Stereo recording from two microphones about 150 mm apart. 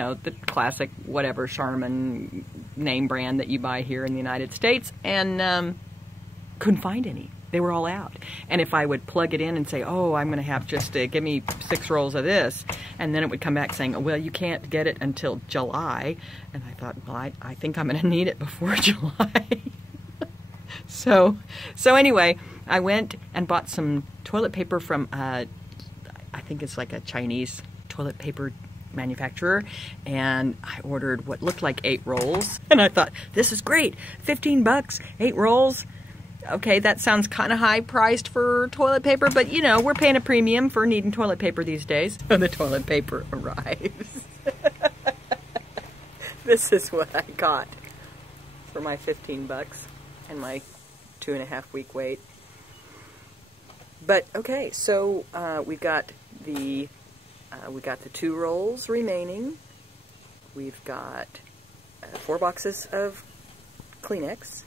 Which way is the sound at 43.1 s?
10° right (ahead or behind).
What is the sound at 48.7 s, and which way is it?
Speech, 20° right (ahead or behind).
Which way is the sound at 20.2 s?
5° left (ahead or behind).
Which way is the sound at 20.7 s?
Centre (ahead or behind).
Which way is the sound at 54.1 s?
15° right (ahead or behind).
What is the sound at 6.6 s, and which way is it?
Speech, 10° right (ahead or behind).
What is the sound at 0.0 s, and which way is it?
Speech, 10° right (ahead or behind).